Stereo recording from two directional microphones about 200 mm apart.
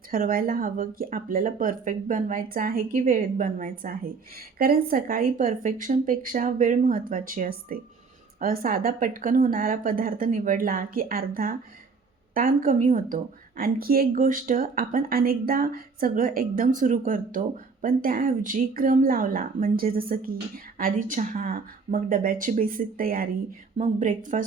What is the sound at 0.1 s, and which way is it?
Speech, 45° right (ahead or behind).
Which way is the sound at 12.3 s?
45° right (ahead or behind).